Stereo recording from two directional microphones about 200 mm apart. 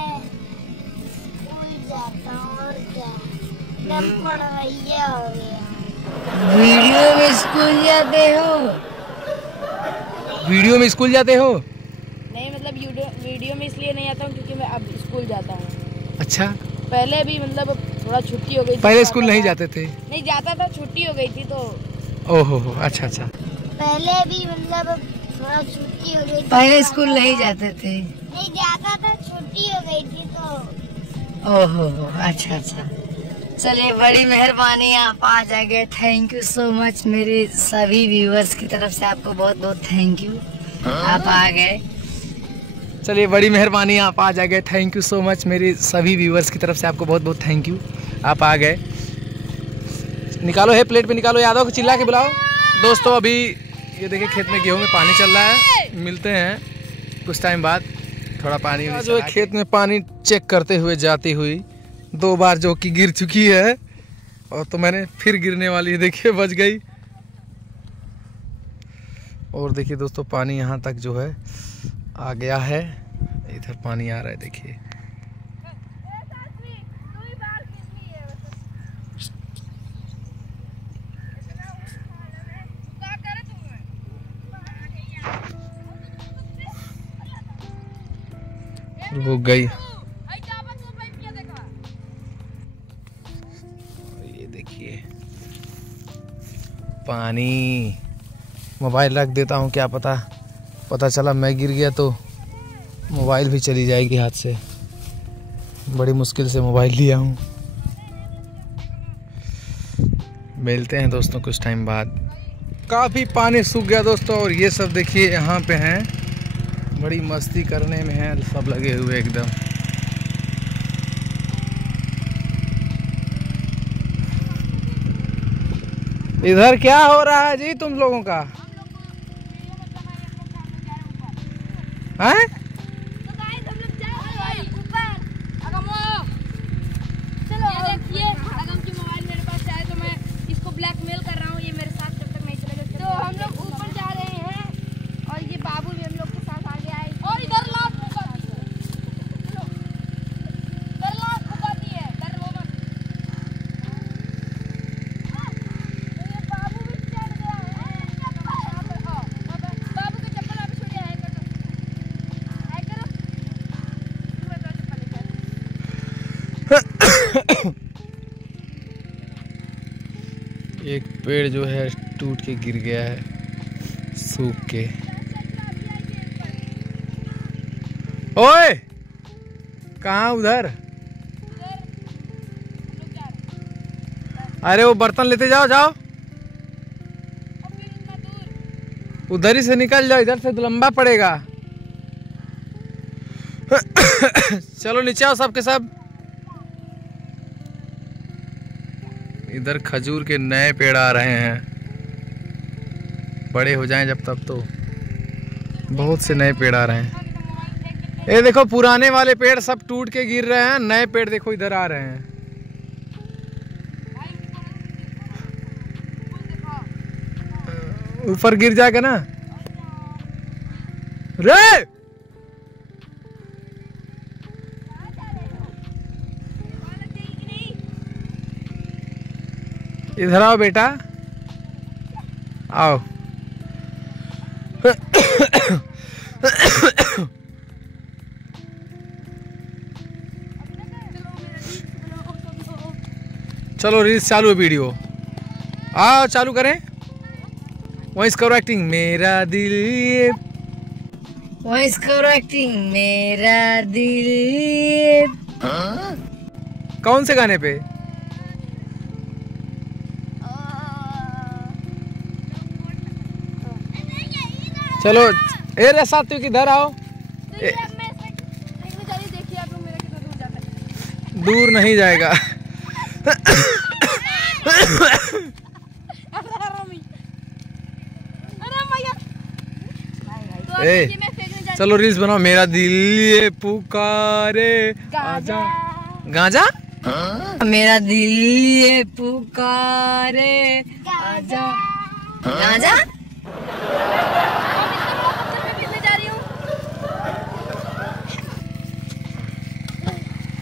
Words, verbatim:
जाता और क्या पढ़वैया हो गया। वीडियो में स्कूल जाते हो? वीडियो में स्कूल जाते हो? नहीं मतलब वीडियो में इसलिए नहीं आता हूँ क्योंकि मैं अब स्कूल जाता हूँ। अच्छा। पहले भी मतलब थोड़ा छुट्टी हो गई थी। पहले स्कूल नहीं जाते थे? नहीं जाता था, छुट्टी हो गई थी तो। ओहो हो, अच्छा अच्छा। पहले भी मतलब थोड़ा छुट्टी हो गई थी। पहले स्कूल नहीं जाते थे? नहीं जाता था, छुट्टी हो गई थी तो। ओहो हो, अच्छा अच्छा। चलिए बड़ी मेहरबानी, आप आ जाएंगे। Thank you so much. मेरे सभी व्यूअर्स की तरफ से आपको बहुत बहुत थैंक यू, आप आ गए। चलिए बड़ी मेहरबानी, आप आ जाएंगे। Thank you so much. मेरे सभी व्यूअर्स की तरफ से आपको बहुत बहुत थैंक यू, आप आ गए। निकालो है प्लेट पे, निकालो। यादव को चिल्ला के बुलाओ। दोस्तों अभी ये देखिए खेत में गेहूं में पानी चल रहा है, मिलते हैं कुछ टाइम बाद। थोड़ा पानी जो है खेत में पानी चेक करते हुए जाती हुई दो बार जो कि गिर चुकी है, और तो मैंने फिर गिरने वाली, देखिए बच गई। और देखिए दोस्तों पानी यहाँ तक जो है आ गया है, इधर पानी आ रहा है देखिए। वो गई, ये देखिए पानी। मोबाइल रख देता हूँ, क्या पता पता चला मैं गिर गया तो मोबाइल भी चली जाएगी हाथ से। बड़ी मुश्किल से मोबाइल लिया हूँ। मिलते हैं दोस्तों कुछ टाइम बाद। काफ़ी पानी सूख गया दोस्तों, और ये सब देखिए यहाँ पे हैं, बड़ी मस्ती करने में हैं सब लगे हुए एकदम। इधर क्या हो रहा है जी तुम लोगों का? हैं? एक पेड़ जो है टूट के गिर गया है सूख के। ओए कहाँ उधर? अरे वो बर्तन लेते जाओ जाओ, उधर ही से निकल जाओ, इधर से तो लंबा पड़ेगा। चलो नीचे आओ सबके सब। इधर खजूर के नए पेड़ आ रहे हैं, बड़े हो जाएं जब तब तो बहुत से नए पेड़ आ रहे हैं। ये देखो पुराने वाले पेड़ सब टूट के गिर रहे हैं, नए पेड़ देखो इधर आ रहे हैं। ऊपर गिर जाएगा ना रे। इधर आओ बेटा, आओ। चलो रील्स चालू है, वीडियो आओ चालू करें। वॉइस करो एक्टिंग, मेरा दिल ये वॉइस करो एक्टिंग, मेरा दिल ये हाँ? कौन से गाने पे? चलो ए रे साथियों किधर आओ। ए, दूर नहीं जाएगा। ए, चलो रील्स बनाओ। मेरा दिल ये पुकारे आजा। गांजा हाँ? मेरा दिल ये पुकारे आजा। गांजा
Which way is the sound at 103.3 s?
20° left (ahead or behind).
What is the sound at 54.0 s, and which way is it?
Speech, 5° left (ahead or behind).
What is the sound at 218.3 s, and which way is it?
Speech, 5° left (ahead or behind).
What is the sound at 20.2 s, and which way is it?
Speech, 40° left (ahead or behind).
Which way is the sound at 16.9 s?
35° left (ahead or behind).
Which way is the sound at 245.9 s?
Centre (ahead or behind).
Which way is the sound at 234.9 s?
30° left (ahead or behind).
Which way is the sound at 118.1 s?
10° right (ahead or behind).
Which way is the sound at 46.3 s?
10° right (ahead or behind).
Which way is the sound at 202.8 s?
50° right (ahead or behind).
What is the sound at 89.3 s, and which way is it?
A child's voice, 30° left (ahead or behind).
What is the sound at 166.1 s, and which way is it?
Vehicle, 10° left (ahead or behind).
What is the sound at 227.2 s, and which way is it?
Vehicle, 35° left (ahead or behind).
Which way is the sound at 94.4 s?
Centre (ahead or behind).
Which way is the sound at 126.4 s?
5° left (ahead or behind).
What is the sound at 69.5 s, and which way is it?
Speech, 10° left (ahead or behind).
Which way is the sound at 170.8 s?
Centre (ahead or behind).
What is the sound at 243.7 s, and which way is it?
Speech, 10° left (ahead or behind).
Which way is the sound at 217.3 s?
5° left (ahead or behind).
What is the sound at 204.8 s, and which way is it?
Vehicle, 25° right (ahead or behind).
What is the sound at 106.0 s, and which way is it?
Speech, 25° left (ahead or behind).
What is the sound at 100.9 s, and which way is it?
Speech, 20° left (ahead or behind).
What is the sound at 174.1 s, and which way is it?
Vehicle, 10° left (ahead or behind).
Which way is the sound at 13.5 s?
35° left (ahead or behind).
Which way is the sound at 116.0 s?
40° left (ahead or behind).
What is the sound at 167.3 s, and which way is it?
Cough, 30° left (ahead or behind).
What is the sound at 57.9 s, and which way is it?
Vehicle, 55° left (ahead or behind).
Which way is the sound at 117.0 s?
15° right (ahead or behind).